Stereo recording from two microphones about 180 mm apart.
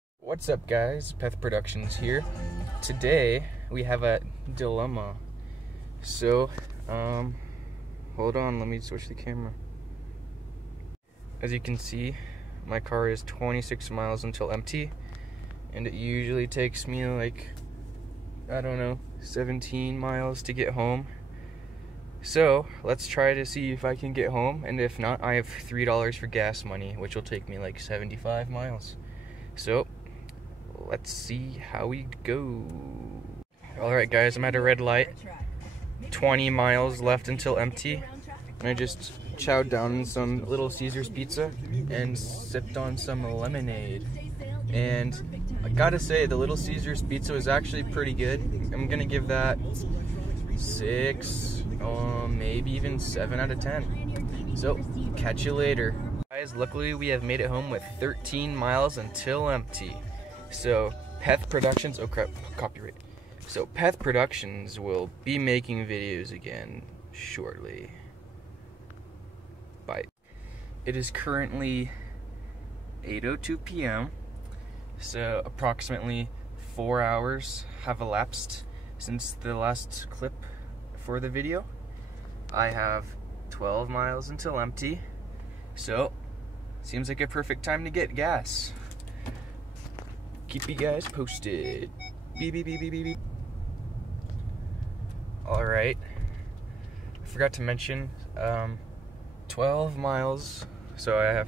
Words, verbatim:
What's up guys, Peth Productions here. Today we have a dilemma. So, um, hold on, let me switch the camera. As you can see, my car is twenty-six miles until empty, and it usually takes me like, I don't know, seventeen miles to get home. So, let's try to see if I can get home, and if not, I have three dollars for gas money, which will take me like seventy-five miles. So, let's see how we go. Alright guys, I'm at a red light. twenty miles left until empty. And I just chowed down on some Little Caesars pizza and sipped on some lemonade. And I gotta say, the Little Caesars pizza was actually pretty good. I'm gonna give that six, um, maybe even seven out of ten. So, catch you later. Guys, luckily we have made it home with thirteen miles until empty. So, Peth Productions, oh crap, copyright. So, Peth Productions will be making videos again shortly. Bye. It is currently eight oh two p m So, approximately four hours have elapsed since the last clip for the video. I have twelve miles until empty. So, seems like a perfect time to get gas. Keep you guys posted. Beep, beep, beep, beep, beep. Alright. I forgot to mention, um, twelve miles. So I have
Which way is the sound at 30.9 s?
Centre (ahead or behind).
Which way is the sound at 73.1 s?
5° right (ahead or behind).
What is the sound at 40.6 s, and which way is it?
Speech, 5° left (ahead or behind).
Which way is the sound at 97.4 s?
Centre (ahead or behind).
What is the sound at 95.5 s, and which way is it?
Speech, centre (ahead or behind).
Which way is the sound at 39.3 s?
15° left (ahead or behind).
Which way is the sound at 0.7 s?
10° right (ahead or behind).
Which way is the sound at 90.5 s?
10° right (ahead or behind).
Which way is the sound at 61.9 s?
5° right (ahead or behind).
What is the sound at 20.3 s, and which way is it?
Speech, 5° right (ahead or behind).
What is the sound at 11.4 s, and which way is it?
Speech, 5° right (ahead or behind).